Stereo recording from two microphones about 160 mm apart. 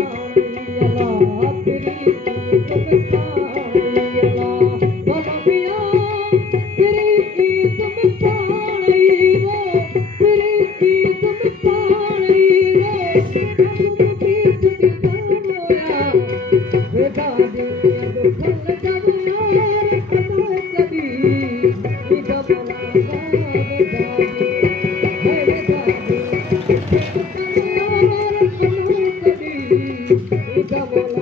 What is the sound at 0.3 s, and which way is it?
Tabla, 55° right (ahead or behind).